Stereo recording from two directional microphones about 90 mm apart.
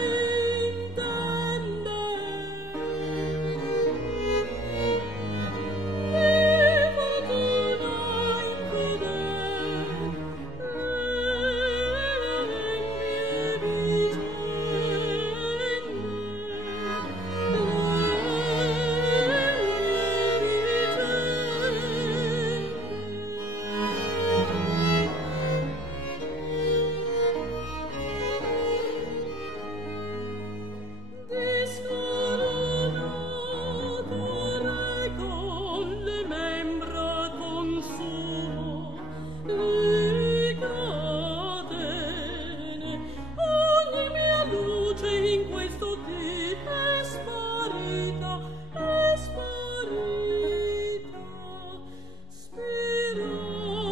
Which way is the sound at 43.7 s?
50° right (ahead or behind).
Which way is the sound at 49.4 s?
55° right (ahead or behind).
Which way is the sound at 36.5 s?
20° right (ahead or behind).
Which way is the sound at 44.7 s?
10° right (ahead or behind).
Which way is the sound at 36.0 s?
5° right (ahead or behind).